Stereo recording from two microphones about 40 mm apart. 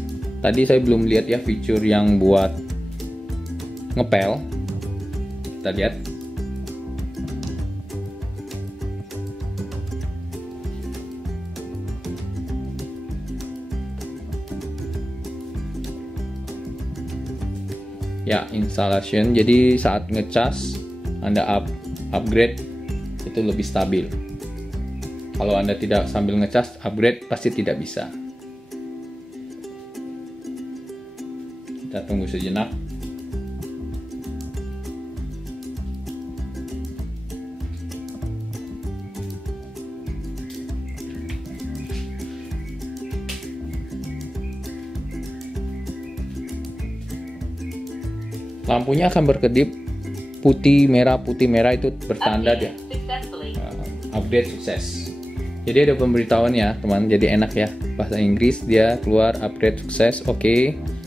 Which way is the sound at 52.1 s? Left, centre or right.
Centre.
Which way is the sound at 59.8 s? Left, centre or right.
Left.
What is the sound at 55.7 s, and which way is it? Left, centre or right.
Speech, centre.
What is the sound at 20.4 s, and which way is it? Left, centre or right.
Speech, centre.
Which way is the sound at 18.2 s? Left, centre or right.
Left.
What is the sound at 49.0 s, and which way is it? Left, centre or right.
Speech, left.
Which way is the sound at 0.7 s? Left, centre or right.
Centre.